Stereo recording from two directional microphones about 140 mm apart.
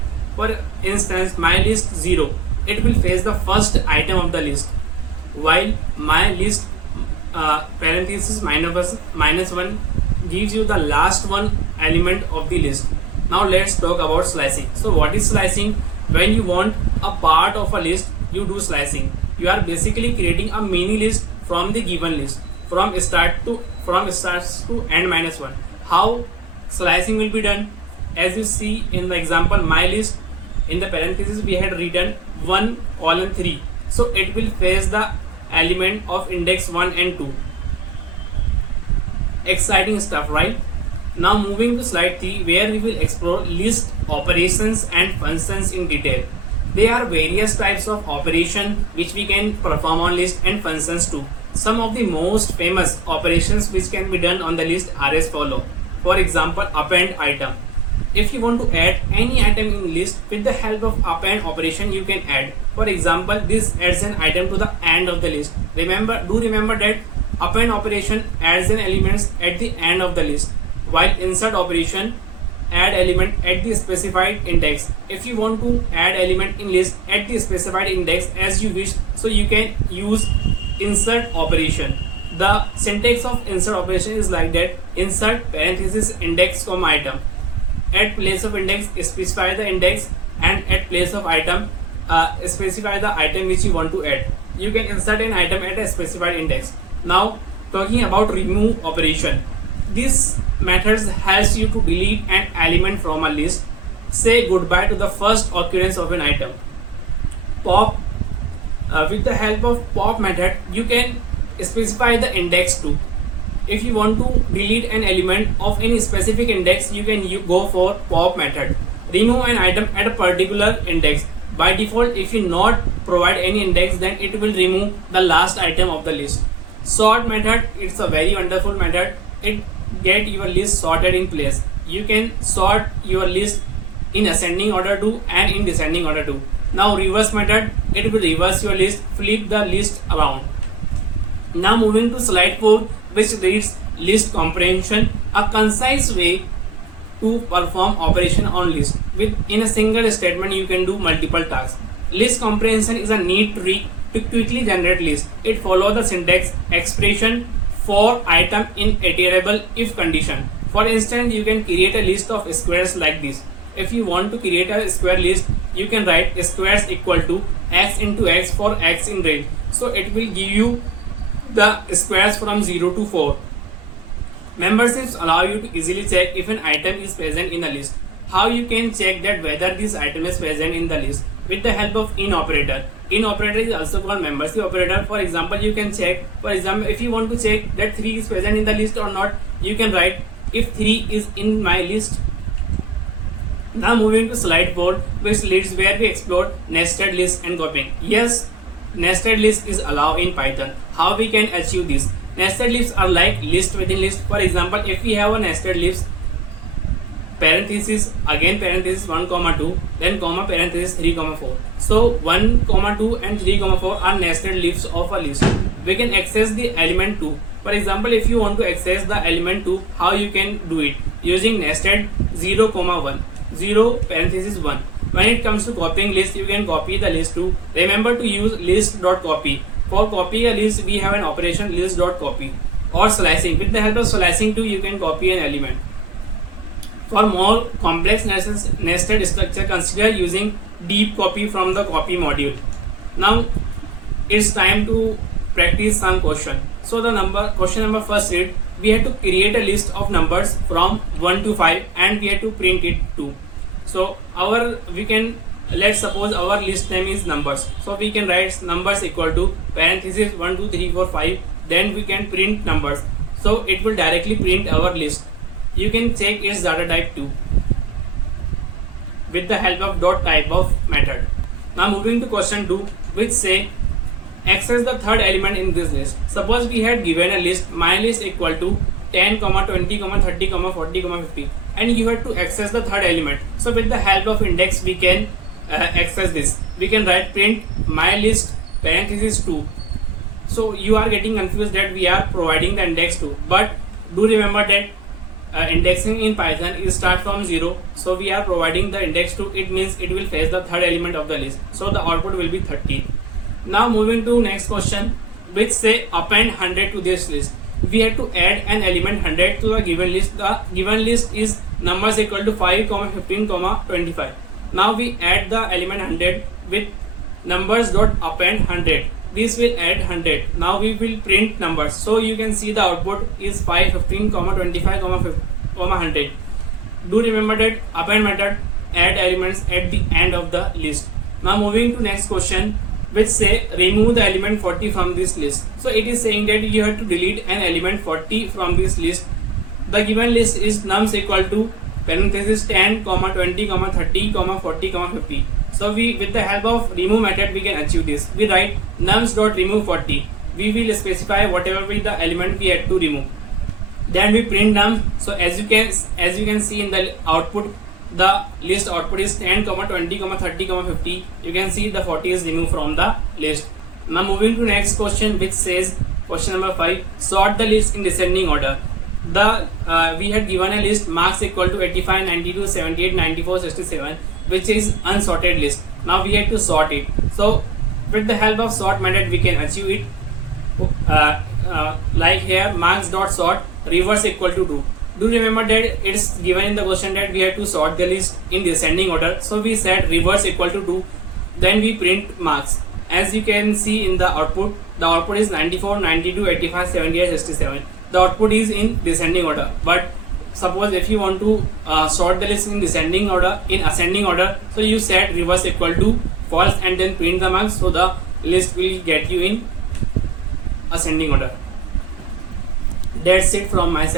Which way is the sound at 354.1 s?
25° right (ahead or behind).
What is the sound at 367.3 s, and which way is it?
A man's voice, 30° right (ahead or behind).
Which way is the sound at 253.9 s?
20° right (ahead or behind).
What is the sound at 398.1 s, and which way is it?
Speech, 20° right (ahead or behind).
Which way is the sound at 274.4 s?
25° right (ahead or behind).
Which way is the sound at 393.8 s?
25° right (ahead or behind).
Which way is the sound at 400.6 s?
25° right (ahead or behind).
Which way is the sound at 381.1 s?
25° right (ahead or behind).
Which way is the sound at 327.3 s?
25° right (ahead or behind).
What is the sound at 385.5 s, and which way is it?
Speech, 30° right (ahead or behind).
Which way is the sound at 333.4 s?
30° right (ahead or behind).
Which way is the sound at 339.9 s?
25° right (ahead or behind).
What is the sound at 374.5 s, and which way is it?
Speech, 25° right (ahead or behind).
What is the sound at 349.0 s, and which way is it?
A man's voice, 25° right (ahead or behind).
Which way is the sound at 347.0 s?
25° right (ahead or behind).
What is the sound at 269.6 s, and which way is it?
A man's voice, 25° right (ahead or behind).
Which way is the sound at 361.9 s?
30° right (ahead or behind).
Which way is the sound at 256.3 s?
25° right (ahead or behind).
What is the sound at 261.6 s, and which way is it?
A man's voice, 25° right (ahead or behind).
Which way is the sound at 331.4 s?
20° right (ahead or behind).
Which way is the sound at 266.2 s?
25° right (ahead or behind).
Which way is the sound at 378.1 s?
25° right (ahead or behind).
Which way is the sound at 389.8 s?
25° right (ahead or behind).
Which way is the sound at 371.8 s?
30° right (ahead or behind).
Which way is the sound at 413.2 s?
25° right (ahead or behind).